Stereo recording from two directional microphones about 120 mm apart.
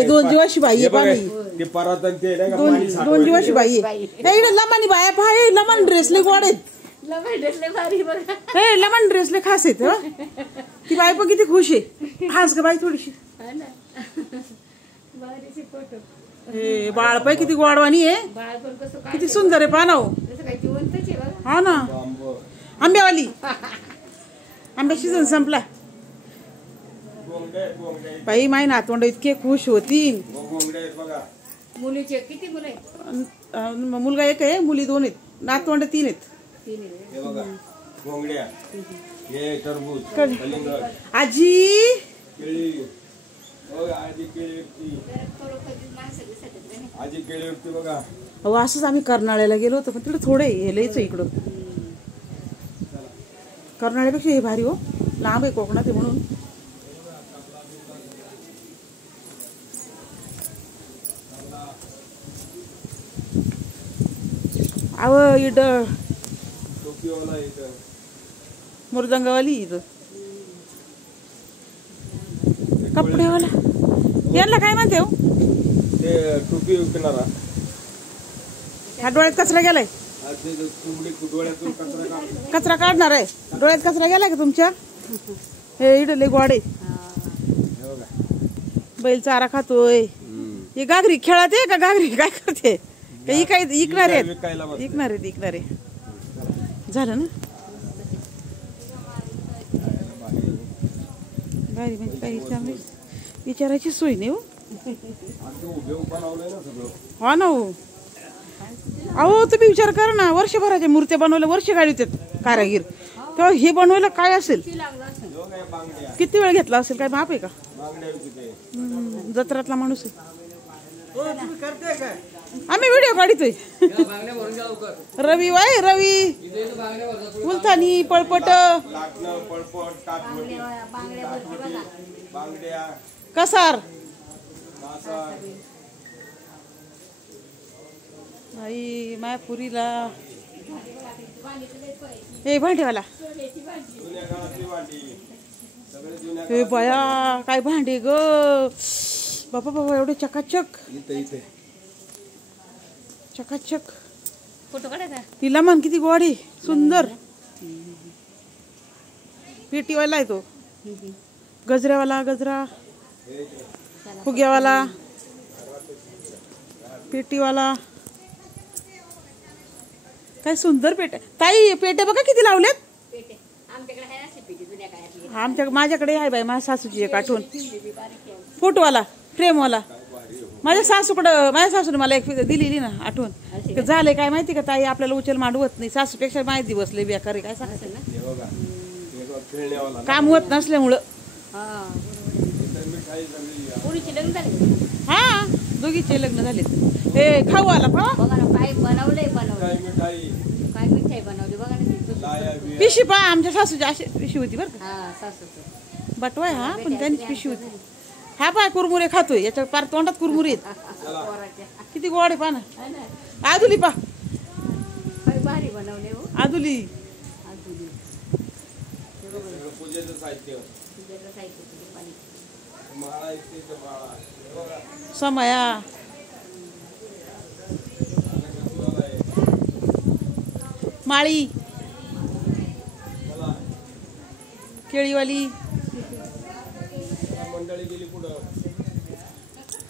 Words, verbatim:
दोन दिवस बाई ते परत ते दोन दिवस बाई इकडे लमानी बाया पहा लमन ड्रेसले गोड आहेत लमन ड्रेसले भारी बघा हे लमन ड्रेसले खास आहेत हो ती बाई पण किती खुश आहे खास ग बाई थोडीशी भारीचे फोटो हे बाळ पाय किती गोडवानी आहे बाळ पण कसं काय किती सुंदर आहे पाना हो जसं काय जिवंतच आहे बघा हा ना आंब्यावाली आंब्या सीजन संपला बाई माय नातवंड इतके खुश होतील मुलीचे किती मुले मुलगा एक आहे मुली दोन आहेत नातवंड तीन आहेत आजी अहो असंच आम्ही कर्नाळ्याला गेलो होतो पण तिकडे थोडे हे लयच इकडं कर्नाळ्यापेक्षा हे भारी हो लांब आहे कोकणात आहे म्हणून अव इड मुरदंगावाली इथं कपड्यावाला यांना काय म्हणते हो ते टोपी विकणारा हा डोळ्यात कचरा गेलाय कचरा काढणार आहे डोळ्यात कचरा गेलाय का तुमच्या हे इडले गोडे बैल चारा खातोय हे घागरी खेळत आहे का घागरी काय करते काही काय इकणार आहेत इकणार आहेत इकणार आहे झालं ना भारी म्हणजे काही विचारायची सोय नाही हो हा ना हो अहो तुम्ही विचार करा ना वर्षभराच्या मूर्त्या बनवल्या वर्ष गाडी होत्यात कारागीर तेव्हा हे बनवायला काय असेल किती वेळ घेतला असेल काय बाप आहे का जत्रातला माणूस आहे आम्ही व्हिडिओ काढतोय रवी वाय रवी उलथानी पळपट कसार भाई मायापुरीला हे भांडेवाला हे बाया काय भांडे ग बापा बाबा एवढे चकाचक चकाचक फोटो काढायचा तिला मन किती गोडी सुंदर पेटीवाला आहे तो गजऱ्यावाला गजरा फुग्यावाला पेटीवाला काय सुंदर पेट्या ताई पेट्या बघा किती लावल्यात आमच्या माझ्याकडे आहे बाई माझ्या सासूची एक आठवण फोटोवाला फ्रेमवाला माझ्या सासूकडं माझ्या सासूने मला एक दिलेली ना आठवण झालंय काय माहिती का ताई आपल्याला उचल मांडवत नाही सासूपेक्षा माहिती बसले बेकार काय सांगायचं ना काम होत नसल्यामुळं हा दोघीचे लग्न झाले हे खाऊ आला बनवले काय मिठाई बनवली बघा पिशी पा आमच्या सासूची अशी पिशी होती बरं का बटवाय हा पण त्यांची पिशी होती हा पाय कुरमुरे खातोय याच्या पार तोंडात कुरमुरे किती गोड आहे पा ना आदुली पा भारी बनवले आदुली समया माळी केळीवाली मंडळी गेली पुढं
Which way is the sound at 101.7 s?
15° right (ahead or behind).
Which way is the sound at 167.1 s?
15° left (ahead or behind).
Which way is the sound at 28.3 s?
5° left (ahead or behind).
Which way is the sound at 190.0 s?
Centre (ahead or behind).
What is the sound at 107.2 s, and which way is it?
Speech, 5° right (ahead or behind).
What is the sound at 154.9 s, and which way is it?
Speech, 5° left (ahead or behind).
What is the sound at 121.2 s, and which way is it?
Speech, 15° right (ahead or behind).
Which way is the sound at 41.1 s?
15° left (ahead or behind).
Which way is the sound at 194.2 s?
5° right (ahead or behind).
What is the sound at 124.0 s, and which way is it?
Speech, 20° right (ahead or behind).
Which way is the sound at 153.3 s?
5° left (ahead or behind).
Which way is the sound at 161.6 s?
5° left (ahead or behind).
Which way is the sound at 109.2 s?
5° right (ahead or behind).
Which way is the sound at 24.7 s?
5° left (ahead or behind).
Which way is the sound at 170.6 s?
15° left (ahead or behind).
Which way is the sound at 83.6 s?
30° left (ahead or behind).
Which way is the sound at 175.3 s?
15° left (ahead or behind).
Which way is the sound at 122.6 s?
5° left (ahead or behind).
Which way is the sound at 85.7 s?
20° left (ahead or behind).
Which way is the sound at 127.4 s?
5° right (ahead or behind).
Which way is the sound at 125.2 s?
Centre (ahead or behind).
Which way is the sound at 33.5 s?
10° left (ahead or behind).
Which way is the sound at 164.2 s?
Centre (ahead or behind).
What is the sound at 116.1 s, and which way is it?
Speech, 10° right (ahead or behind).